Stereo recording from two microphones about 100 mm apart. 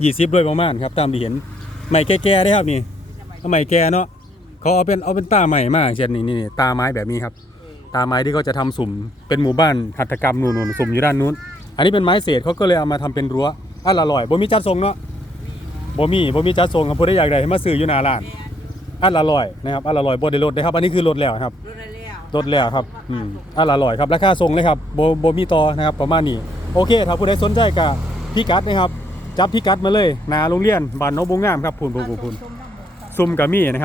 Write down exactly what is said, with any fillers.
ยี่สิบด้วยประมาณครับตามที่เห็นใหม่แก่ๆได้ครับนี่ใหม่แก่เนาะเขาเอาเป็นเอาเป็นตาใหม่มากเช่นนี้นี่ตาไม้แบบนี้ครับตาไม้ที่เขาจะทำสุ่มเป็นหมู่บ้านหัตถกรรมนู่นๆสุ่มอยู่ด้านนู้นอันนี้เป็นไม้เศษเขาก็เลยเอามาทำเป็นรั้วอ่ะอร่อยบ่มีจัดทรงเนาะบ่มีบ่มีจัดทรงครับผู้ใดอยากได้ให้มาซื้ออยู่หน้าร้านอ่ะอร่อยนะครับอ่ะอร่อยบ่ได้ลดได้ครับอันนี้คือลดแล้วครับลดแล้วครับอืมอ่ะอร่อยครับราคาทรงเลยครับบ่บ่มีต่อนะครับประมาณนี้โอเคถ้าผู้ใดสนใจก็พิกัดนะครับจับพิกัดมาเลยหน้าโรงเรียนบ้านโนนบงงามครับพูนพูนพูนซุ่มกะมี่นะครับ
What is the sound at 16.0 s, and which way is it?
Speech, 65° left (ahead or behind).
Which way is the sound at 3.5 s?
90° left.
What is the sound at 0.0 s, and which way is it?
Speech, 80° left.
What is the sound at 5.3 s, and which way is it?
Speech, 90° left.